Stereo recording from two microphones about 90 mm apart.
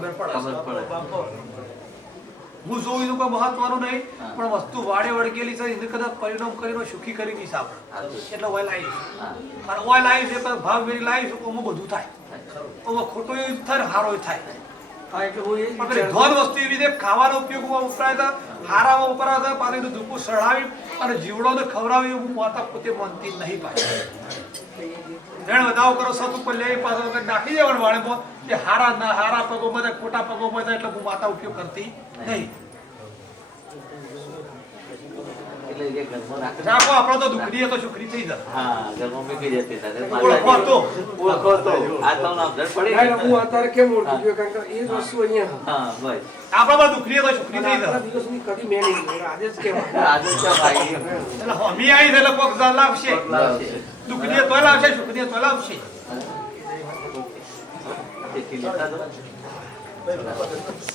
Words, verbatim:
હું જોઉં એનું કોઈ મહત્વનું નહીં, પણ વસ્તુ વાડે વળગેલી છે એને કદાચ પરિણામ કરીને સુખી કરી દઈશ આપણે, એટલે ઓઇલ આવીશ અને ઓઇલ આવીશ એટલે ભાવ વેરી લાવીશ એમાં બધું થાય, એમાં ખોટું એવું થાય સારો થાય. ધન વસ્તુ એવી રીતે ખાવાના ઉપયોગમાં વપરાય હતા, હારામાં વપરાય હતા, પાણીનું ધૂપું સળાવી અને જીવડોને ખવડાવી એવું માતા પોતે માનતી નહીં પાછી. જણ વધાવો કરો સત ઉપર લઈ પાછો નાખી દેવાનું વાળેમાં કે હારા ના હારા પગોમાં થાય, ખોટા પગોમાં થાય, એટલે હું માતા ઉપયોગ કરતી નહીં. રાખો આપડે તો દુખડી તો સુખડી થઈ જાય. હા ઘરમાં મૂકી જતી સાથે ઓળખો તો ઓળખો તો આ તો નામ ધર પડી. હું અત્યારે કેમ ઓળખું છું કારણ કે એ વસ્તુ અહીંયા હા ભાઈ આપડા દુખડી તો સુખડી થઈ જાય. દિવસની કદી મે નહીં આજે જ કેમ આજે જ ભાઈ એટલે હમી આવી એટલે કોક લાવશે દુખડી તો લાવશે સુખડી તો લાવશે.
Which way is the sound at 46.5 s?
5° right (ahead or behind).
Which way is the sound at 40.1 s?
10° right (ahead or behind).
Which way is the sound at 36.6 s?
15° right (ahead or behind).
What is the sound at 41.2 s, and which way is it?
A man's voice, centre (ahead or behind).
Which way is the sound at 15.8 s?
15° right (ahead or behind).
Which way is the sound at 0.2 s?
15° right (ahead or behind).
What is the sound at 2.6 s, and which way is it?
A man's voice, 15° right (ahead or behind).